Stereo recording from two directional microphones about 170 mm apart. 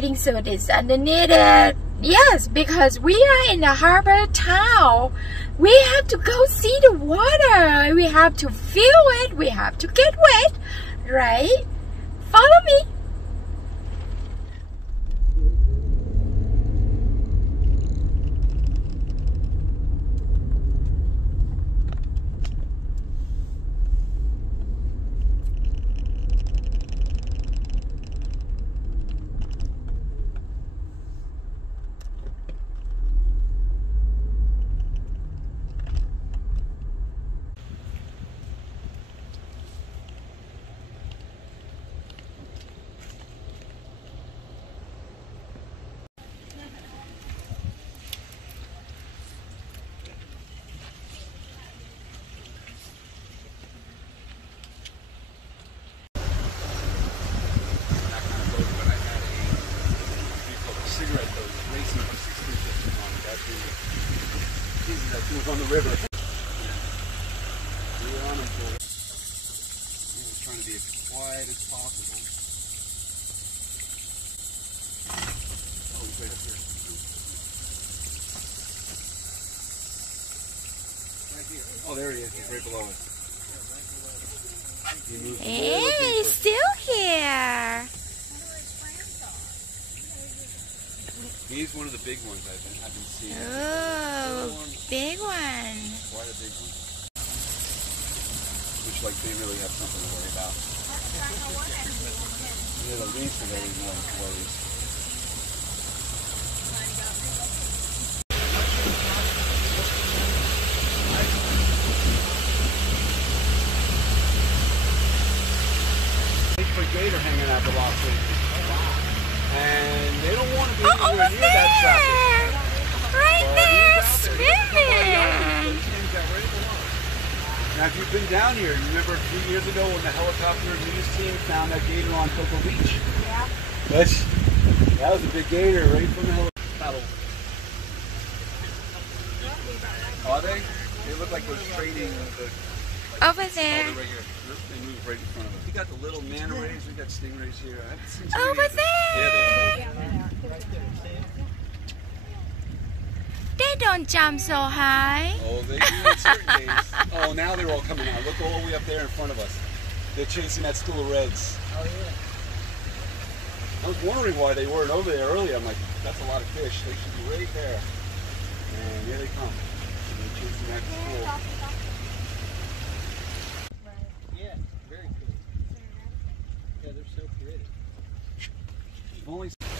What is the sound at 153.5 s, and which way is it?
Speech, 10° left (ahead or behind).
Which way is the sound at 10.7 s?
5° left (ahead or behind).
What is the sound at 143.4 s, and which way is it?
Speech, 15° left (ahead or behind).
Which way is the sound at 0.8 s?
10° left (ahead or behind).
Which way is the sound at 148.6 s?
10° left (ahead or behind).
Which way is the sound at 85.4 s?
30° left (ahead or behind).